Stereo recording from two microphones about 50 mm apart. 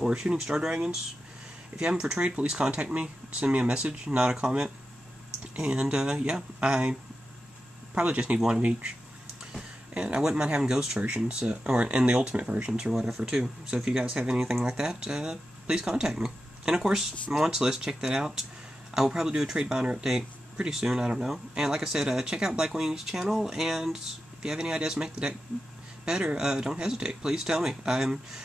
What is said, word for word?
or shooting star dragons. If you have them for trade, please contact me. Send me a message, not a comment. And, uh, yeah, I probably just need one of each. And I wouldn't mind having ghost versions, uh, or and the ultimate versions, or whatever, too. So if you guys have anything like that, uh, please contact me. And, of course, Once List, check that out. I will probably do a trade binder update pretty soon, I don't know. And like I said, uh, check out Blackwing's channel, and if you have any ideas to make the deck better, uh, don't hesitate. Please tell me. I'm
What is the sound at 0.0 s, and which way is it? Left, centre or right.
Speech, centre.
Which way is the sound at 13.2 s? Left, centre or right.
Centre.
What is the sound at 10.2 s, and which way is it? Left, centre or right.
Speech, centre.